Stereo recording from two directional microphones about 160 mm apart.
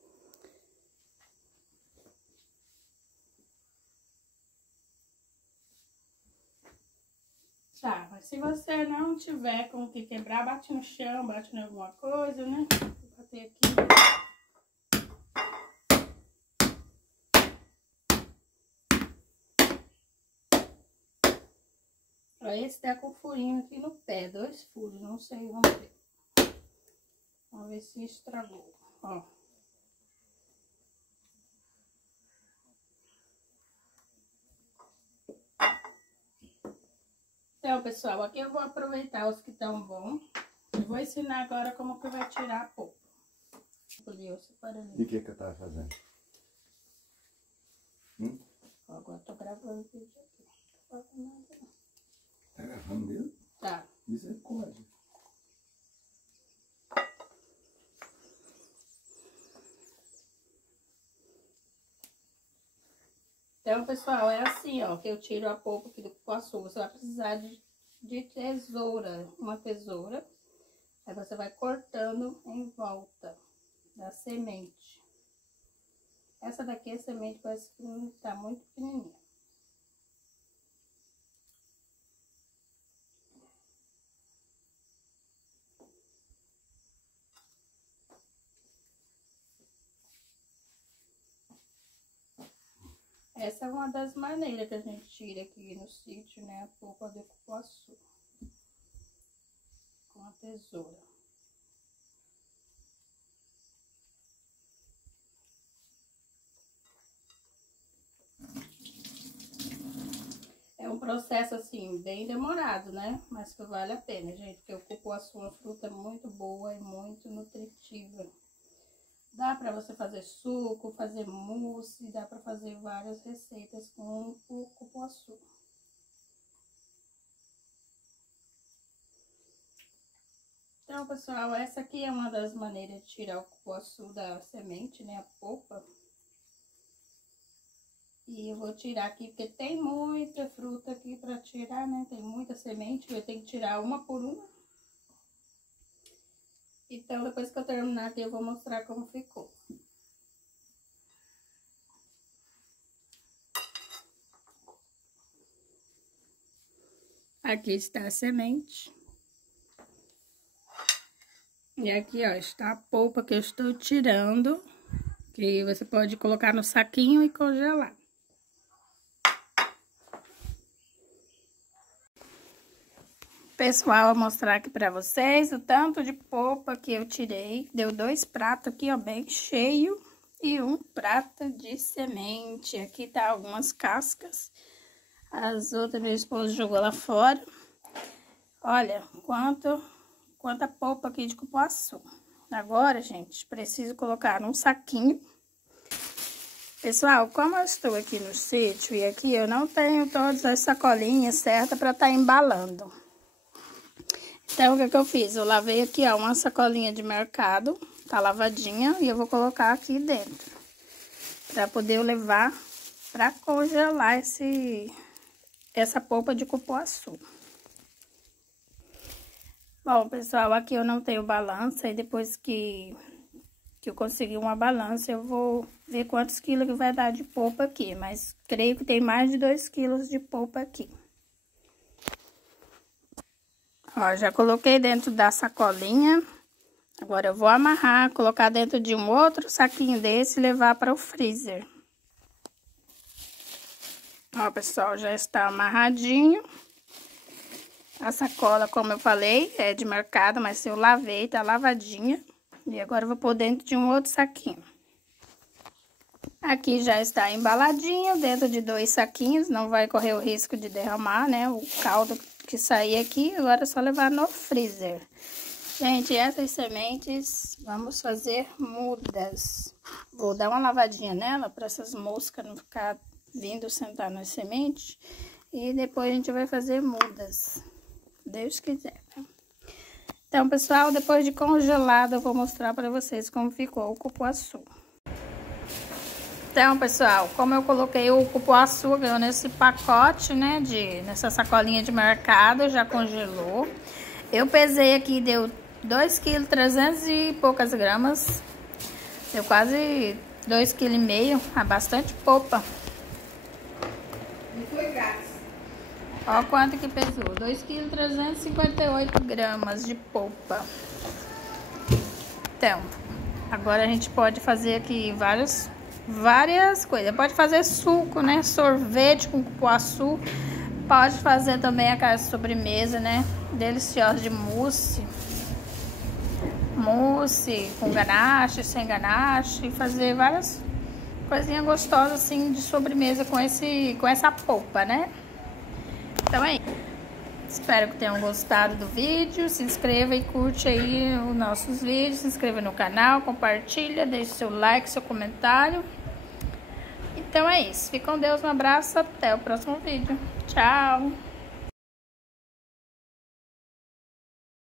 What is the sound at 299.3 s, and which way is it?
A woman's voice, 10° right (ahead or behind).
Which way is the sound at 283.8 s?
Centre (ahead or behind).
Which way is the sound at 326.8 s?
5° right (ahead or behind).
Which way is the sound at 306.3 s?
Centre (ahead or behind).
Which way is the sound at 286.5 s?
5° right (ahead or behind).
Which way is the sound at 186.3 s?
10° right (ahead or behind).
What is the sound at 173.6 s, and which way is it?
A woman's voice, 10° right (ahead or behind).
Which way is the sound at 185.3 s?
20° right (ahead or behind).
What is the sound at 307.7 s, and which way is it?
A woman's voice, 15° right (ahead or behind).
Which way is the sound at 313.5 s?
10° right (ahead or behind).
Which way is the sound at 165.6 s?
90° right.